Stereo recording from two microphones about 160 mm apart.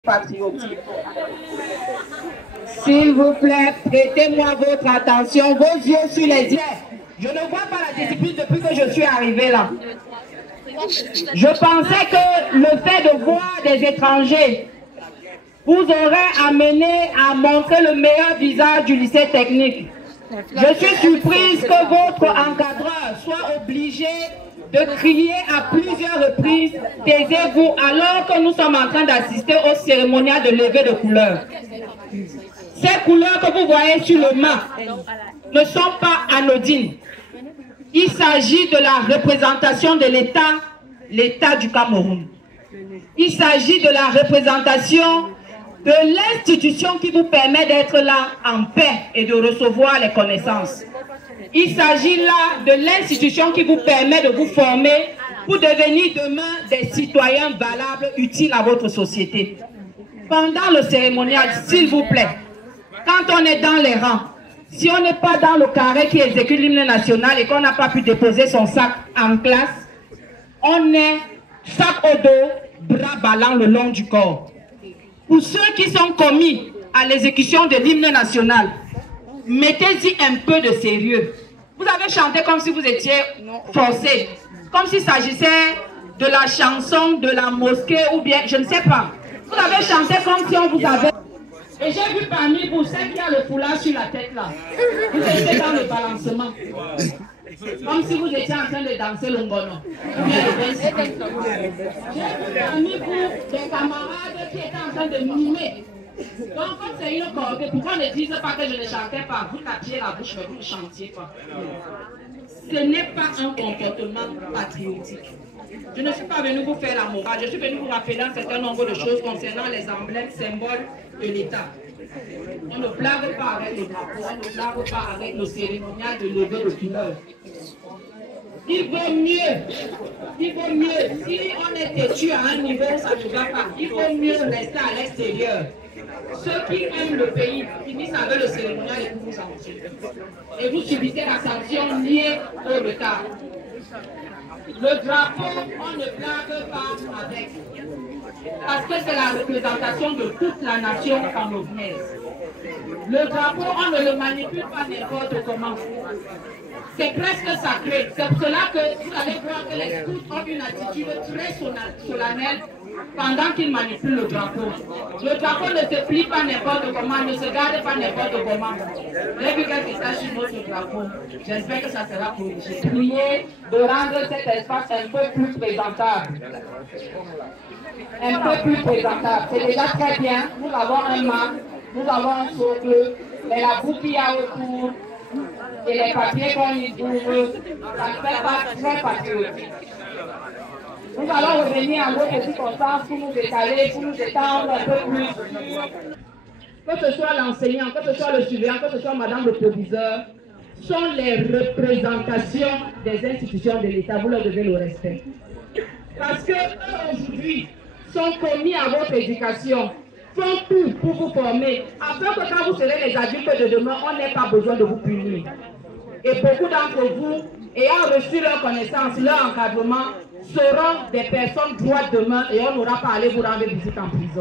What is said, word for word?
S'il vous plaît, prêtez-moi votre attention, vos yeux sur les yeux. Je ne vois pas la discipline depuis que je suis arrivé là. Je pensais que le fait de voir des étrangers vous aurait amené à montrer le meilleur visage du lycée technique. Je suis surprise que votre encadreur soit obligé de crier à plusieurs reprises « Taisez-vous » alors que nous sommes en train d'assister au cérémonial de levée de couleurs. Ces couleurs que vous voyez sur le mât ne sont pas anodines. Il s'agit de la représentation de l'État, l'État du Cameroun. Il s'agit de la représentation de l'institution qui vous permet d'être là en paix et de recevoir les connaissances. Il s'agit là de l'institution qui vous permet de vous former pour devenir demain des citoyens valables, utiles à votre société. Pendant le cérémonial, s'il vous plaît, quand on est dans les rangs, si on n'est pas dans le carré qui exécute l'hymne national et qu'on n'a pas pu déposer son sac en classe, on est sac au dos, bras ballants le long du corps. Pour ceux qui sont commis à l'exécution de l'hymne national, mettez-y un peu de sérieux. Vous avez chanté comme si vous étiez forcé, comme s'il s'agissait de la chanson de la mosquée ou bien, je ne sais pas. Vous avez chanté comme si on vous avait... Et j'ai vu parmi vous celle qui a le foulard sur la tête là. Vous étiez dans le balancement. Comme si vous étiez en train de danser le ngono. J'ai vu parmi vous des camarades qui étaient en train de mimer. Donc, comme c'est une corvée, pourquoi ne dites pas que je ne chantais pas? Vous tapiez la bouche, mais vous ne chantiez pas. Ce n'est pas un comportement patriotique. Je ne suis pas venu vous faire la morale, je suis venu vous rappeler un certain nombre de choses concernant les emblèmes, symboles de l'État. On ne blague pas avec les drapeaux, on ne blague pas avec le cérémonial de levée de couleurs. Il vaut mieux, il vaut mieux, si on est têtu à un niveau, ça ne va pas, il vaut mieux rester à l'extérieur. Ceux qui aiment le pays finissent avec le cérémonial et vous vous sanctionnez. Et vous subissez la sanction liée au retard. Le drapeau, on ne blague pas avec. Parce que c'est la représentation de toute la nation camerounaise. Le drapeau, on ne le manipule pas n'importe comment. C'est presque sacré. C'est pour cela que vous allez voir que les scouts ont une attitude très solennelle pendant qu'ils manipulent le drapeau. Le drapeau ne se plie pas n'importe comment, ne se garde pas n'importe comment. J'ai vu quelque chose sur notre drapeau. J'espère que ça sera corrigé. Priez de rendre cet espace un peu plus présentable. Un peu plus présentable. C'est déjà très bien. Nous avons un mât, nous avons un socle, mais la boucle qu'il y a autour et les papiers qu'on y ouvre, ça ne fait pas très patriotique. Nous allons revenir à d'autres circonstances pour nous décaler, pour nous étendre un peu plus. Que ce soit l'enseignant, que ce soit le surveillant, que ce soit madame le proviseur, sont les représentations des institutions de l'État. Vous leur devez le respect. Parce que eux aujourd'hui sont commis à votre éducation, font tout pour vous former, afin que quand vous serez les adultes de demain, on n'ait pas besoin de vous punir. Et beaucoup d'entre vous, ayant reçu leur connaissance, leur encadrement, seront des personnes droites demain et on n'aura pas à aller vous rendre visite en prison.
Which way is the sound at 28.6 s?
60° left (ahead or behind).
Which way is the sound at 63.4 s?
20° left (ahead or behind).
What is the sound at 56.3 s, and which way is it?
A woman's voice, 20° left (ahead or behind).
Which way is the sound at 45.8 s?
20° left (ahead or behind).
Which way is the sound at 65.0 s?
5° left (ahead or behind).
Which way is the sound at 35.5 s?
25° left (ahead or behind).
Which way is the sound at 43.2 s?
15° left (ahead or behind).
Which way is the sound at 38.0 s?
25° left (ahead or behind).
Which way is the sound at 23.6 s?
55° left (ahead or behind).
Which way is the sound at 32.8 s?
35° left (ahead or behind).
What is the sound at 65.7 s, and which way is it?
Speech, 15° left (ahead or behind).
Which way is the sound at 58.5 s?
20° left (ahead or behind).